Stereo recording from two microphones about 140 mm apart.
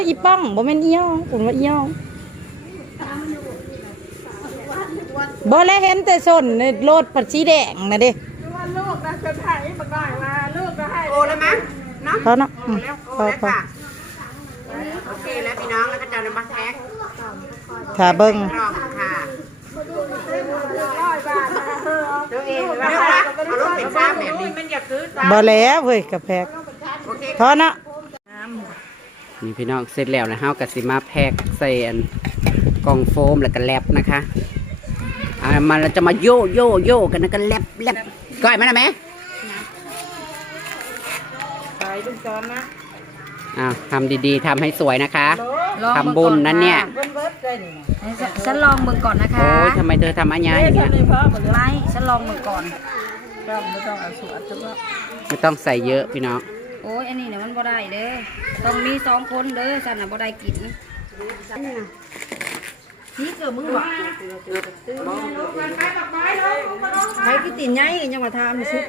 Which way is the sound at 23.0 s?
Centre (ahead or behind).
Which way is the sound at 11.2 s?
Centre (ahead or behind).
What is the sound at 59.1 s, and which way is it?
A woman's voice, 60° right (ahead or behind).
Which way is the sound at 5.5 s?
40° right (ahead or behind).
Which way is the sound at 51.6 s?
15° right (ahead or behind).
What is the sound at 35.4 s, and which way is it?
A man's voice, 5° left (ahead or behind).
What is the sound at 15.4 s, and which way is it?
Speech, 5° left (ahead or behind).